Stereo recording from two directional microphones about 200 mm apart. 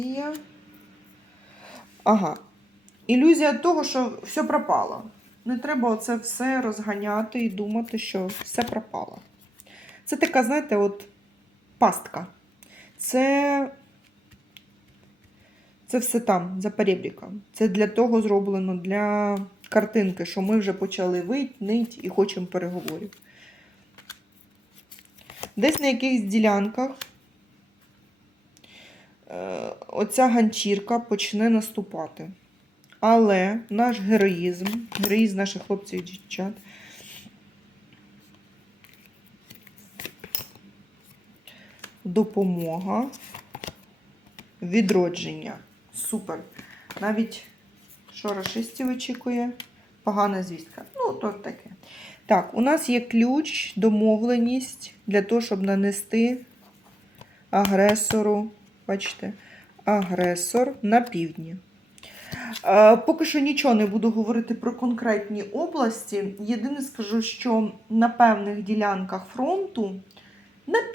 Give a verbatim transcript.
Ага. Ілюзія того, що все пропало. Не треба оце все розганяти і думати, що все пропало. Це така, знаєте, от пастка. Це, це все там, за перебріком. Це для того зроблено, для картинки, що ми вже почали вить, нить і хочемо переговорів. Десь на якихось ділянках оця ганчірка почне наступати. Але наш героїзм, героїзм наших хлопців і дівчат, допомога, відродження. Супер. Навіть що рашистів очікує? Погана звістка. Ну, то таке. Так, у нас є ключ, домовленість для того, щоб нанести агресору, бачите, агресор на півдні. Поки що нічого не буду говорити про конкретні області. Єдине скажу, що на певних ділянках фронту, на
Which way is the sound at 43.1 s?
40° left (ahead or behind).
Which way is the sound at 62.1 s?
5° right (ahead or behind).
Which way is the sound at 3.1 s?
5° right (ahead or behind).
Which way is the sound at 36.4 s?
Centre (ahead or behind).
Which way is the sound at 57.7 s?
5° right (ahead or behind).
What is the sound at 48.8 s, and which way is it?
Speech, centre (ahead or behind).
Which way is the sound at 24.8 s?
25° left (ahead or behind).